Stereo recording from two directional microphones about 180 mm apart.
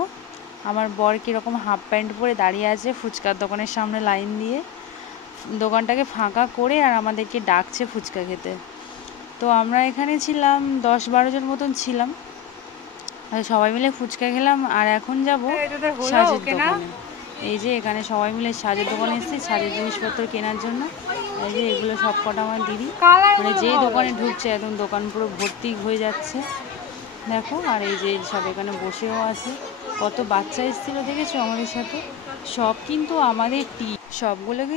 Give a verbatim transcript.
আমার বর কীরকম হাফ প্যান্ট পরে দাঁড়িয়ে আছে ফুচকার দোকানের সামনে লাইন দিয়ে, দোকানটাকে ফাঁকা করে আর আমাদেরকে ডাকছে ফুচকা খেতে। তো আমরা এখানে ছিলাম দশ বারো জন মতন ছিলাম, সবাই মিলে ফুচকা খেলাম। আর এখন যাব সাজের দোকানে। এই যে এখানে সবাই মিলে সাজের দোকানে এসেছি সাজের জিনিসপত্র কেনার জন্য। এই যে এগুলো সব কটা আমার দিদি, মানে যেই দোকানে ঢুকছে একদম দোকান পুরো ভর্তি হয়ে যাচ্ছে দেখো। আর এই যে সব এখানে বসেও আছে, কত বাচ্চা এসেছিলো দেখেছো আমাদের সাথে। সব কিন্তু আমাদের টি সবগুলো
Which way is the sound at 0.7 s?
40° left (ahead or behind).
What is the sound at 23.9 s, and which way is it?
Speech, 35° left (ahead or behind).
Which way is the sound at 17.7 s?
40° left (ahead or behind).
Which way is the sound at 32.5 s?
35° left (ahead or behind).